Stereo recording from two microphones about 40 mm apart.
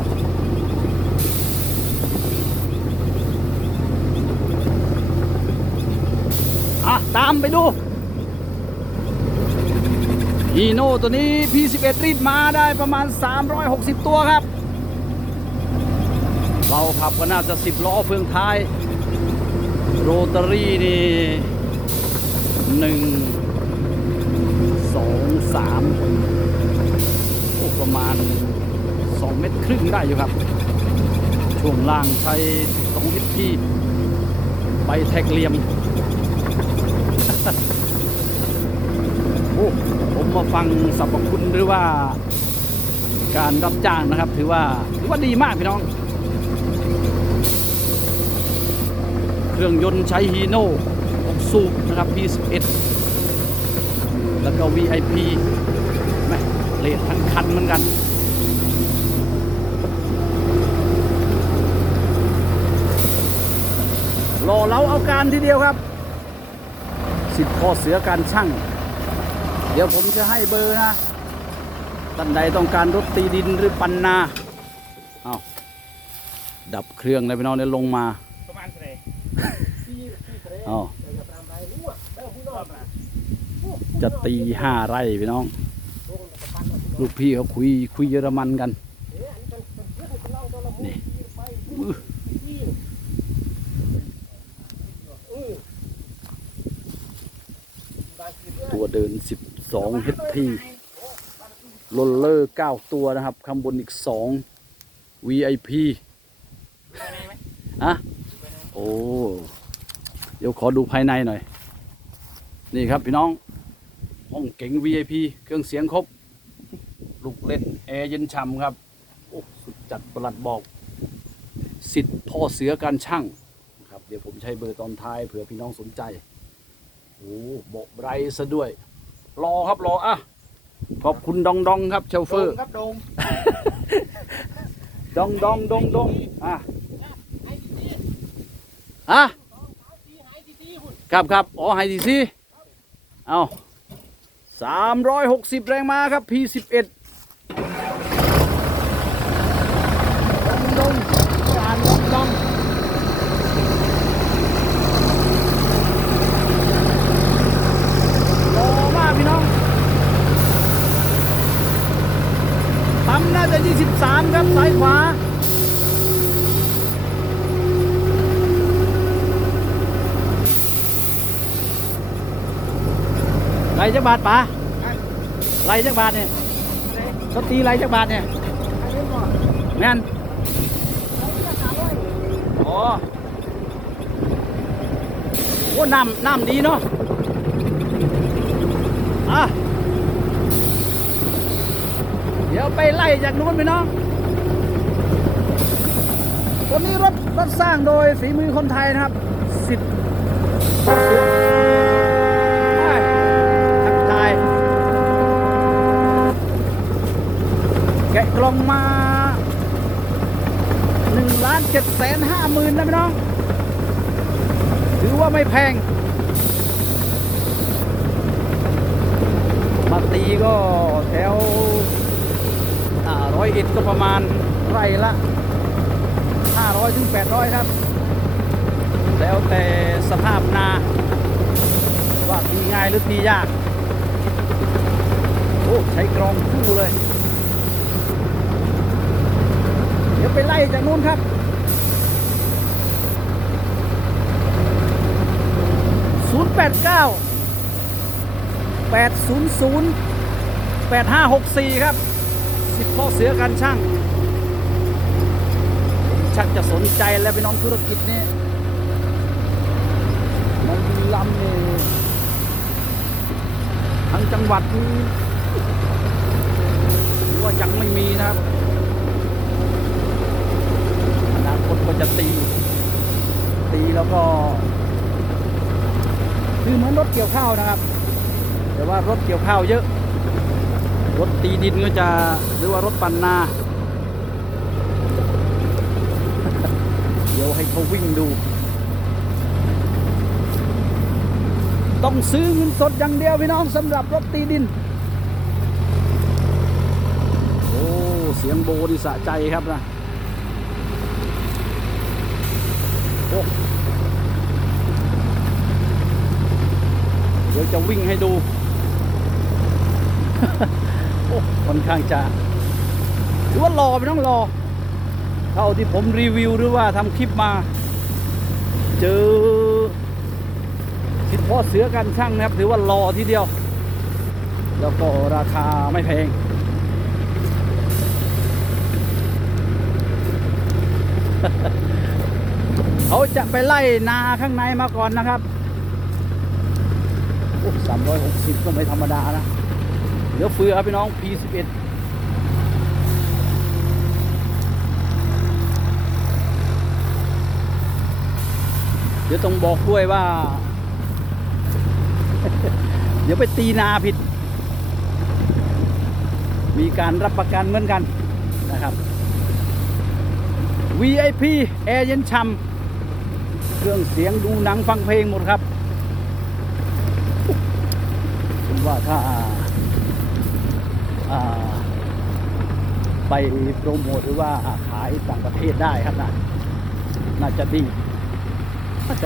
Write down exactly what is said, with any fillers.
อ่ะตามไปดูฮีโน่ตัวนี้ พี สิบเอ็ด รีดมาได้ประมาณสามร้อยหกสิบตัวครับเราขับก็น่าจะสิบล้อเฟืองท้ายโรตารี่นี่หนึ่งสองสามโอ้ประมาณสองเมตรครึ่งได้อยู่ครับช่วงล่างใช้สองวิธีไปแท็กเหลี่ยม โอ้ผมมาฟังสรรพคุณหรือว่าการรับจ้างนะครับถือว่าถือว่าดีมากพี่น้องเครื่องยนต์ใช้ฮีโน่หกสูบนะครับ พี สิบเอ็ด แล้วก็ วี ไอ พี แม่เลททั้งคันเหมือนกันรอเราเอาการทีเดียวครับสิบข้อเสือการช่างเดี๋ยวผมจะให้เบอร์นะท่านใดต้องการรถตีดินหรือปันนาเอาดับเครื่องเลยพี่น้องเนี่ยลงมาประมาณเท่าไหร่อ๋อจะตีห้าไร่พี่น้องลูกพี่เขาคุยคุยเยอรมันกันนี่ตัวเดินสิบสองเฮดทีโรลเลอร์เก้าตัวนะครับข้างบนอีกสอง วี ไอ พีอะโอ้เดี๋ยวขอดูภายในหน่อยนี่ครับพี่น้องห้องเก๋ง วี ไอ พี เครื่องเสียงครบลูกเล่นแอร์เย็นฉ่ำครับโอ้สุดจัดประหลัดบอกสิทธิ์พ่อเสือการช่างครับเดี๋ยวผมใช้เบอร์ตอนท้ายเผื่อพี่น้องสนใจโอ้เบาะไรซะด้วยรอครับรออ่ะขอบคุณดองดองครับเชลเฟอร์ครับดงดองดองดงดงอ่ะอ่ะครับครับอ๋อไฮดีซีเอาสามร้อยหกสิบแรงม้าครับ พี สิบเอ็ด ดงจานดองดองรอมากพี่น้องปั๊มน่าจะยี่สิบสามครับซ้ายขวาไรจักบาทป่ะไรจักบาทเนี่ยเขาตีไรจักบาทเนี่ยแม่นโอ้โหน้ำน้ำดีเนาะอ่ะ เดี๋ยวไปไล่จากนู้นไปน้องตัวนี้รถรถสร้างโดยฝีมือคนไทยนะครับสิบทักทายแกะกล่องมาหนึ่งล้านเจ็ดแสนห้าหมื่นนะพี่น้องถือว่าไม่แพงมาตีก็แถวร้อยเอ็ดก็ประมาณไร่ละห้าร้อยถึงแปดร้อยครับแล้วแต่สภาพนาว่าตีง่ายหรือตียากโอ้ใช้กรองคู่เลยเดี๋ยวไปไล่จากนู้นครับศูนย์ แปด เก้า แปด ศูนย์ ศูนย์ แปด ห้า หก สี่ครับสิบพ่อเสือกันช่างชักจะสนใจแล้วพี่น้องธุรกิจนี้มันลำนี่ทั้งจังหวัดนี้หรือว่ายังไม่มีนะครับอนาคตก็จะตีตีแล้วก็คือเหมือนรถเกี่ยวข้าวนะครับแต่ว่ารถเกี่ยวข้าวเยอะรถตีดินก็จะหรือว่ารถปั่นนาเดี๋ยวให้เขาวิ่งดูต้องซื้อเงินสดอย่างเดียวพี่น้องสำหรับรถตีดินโอ้เสียงโบดีสะใจครับนะโอ้เดี๋ยวจะวิ่งให้ดูโอ้ค่อนข้างจะหรือว่ารอไปต้องรอเท่าที่ผมรีวิวหรือว่าทำคลิปมาเจอสิทธิ์พ่อเสือกันช่างนะครับถือว่ารอทีเดียวแล้วก็ราคาไม่แพงเขาจะไปไล่นาข้างในมาก่อนนะครับโอ้สามร้อยหกสิบก็ไม่ธรรมดานะเหลือเฟือพี่น้อง พี สิบเอ็ด เดี๋ยวต้องบอกด้วยว่า เดี๋ยวไปตีนาผิดมีการรับประกันเหมือนกันนะครับ วี ไอ พี แอร์เย็นฉ่ำเครื่องเสียงดูหนังฟังเพลงหมดครับผมว่าถ้าไปโปรโมทหรือว่าขายต่างประเทศได้ครับนะน่าจะดี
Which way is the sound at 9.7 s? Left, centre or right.
Centre.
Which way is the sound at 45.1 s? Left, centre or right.
Centre.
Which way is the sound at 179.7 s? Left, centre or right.
Left.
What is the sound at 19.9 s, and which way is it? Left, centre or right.
Vehicle, centre.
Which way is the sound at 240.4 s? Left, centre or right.
Right.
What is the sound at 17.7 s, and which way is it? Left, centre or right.
Speech, centre.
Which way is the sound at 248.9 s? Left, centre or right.
Right.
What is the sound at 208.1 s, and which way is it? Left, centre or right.
Vehicle, right.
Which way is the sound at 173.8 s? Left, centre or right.
Right.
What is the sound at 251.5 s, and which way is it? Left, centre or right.
Speech, right.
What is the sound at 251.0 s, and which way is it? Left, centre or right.
Speech, right.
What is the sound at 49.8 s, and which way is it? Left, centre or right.
Speech, centre.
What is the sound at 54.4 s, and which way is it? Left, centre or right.
Speech, centre.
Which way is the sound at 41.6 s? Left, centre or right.
Left.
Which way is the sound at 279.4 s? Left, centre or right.
Right.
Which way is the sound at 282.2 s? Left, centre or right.
Left.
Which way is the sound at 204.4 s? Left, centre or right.
Right.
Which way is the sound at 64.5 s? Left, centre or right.
Right.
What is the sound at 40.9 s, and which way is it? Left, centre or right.
Speech, left.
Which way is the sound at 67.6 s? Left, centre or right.
Right.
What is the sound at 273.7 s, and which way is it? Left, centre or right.
Speech, right.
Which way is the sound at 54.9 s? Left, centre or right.
Centre.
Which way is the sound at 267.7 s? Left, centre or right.
Right.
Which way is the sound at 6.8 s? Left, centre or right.
Left.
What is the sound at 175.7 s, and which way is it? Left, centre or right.
Speech, centre.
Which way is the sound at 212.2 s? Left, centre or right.
Right.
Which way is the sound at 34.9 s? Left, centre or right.
Centre.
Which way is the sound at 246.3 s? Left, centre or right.
Right.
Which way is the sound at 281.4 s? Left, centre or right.
Centre.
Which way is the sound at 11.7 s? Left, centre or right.
Centre.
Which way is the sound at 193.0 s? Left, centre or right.
Right.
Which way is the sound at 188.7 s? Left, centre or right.
Centre.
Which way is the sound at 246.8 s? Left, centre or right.
Right.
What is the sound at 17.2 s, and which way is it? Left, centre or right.
Speech, left.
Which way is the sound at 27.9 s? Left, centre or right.
Centre.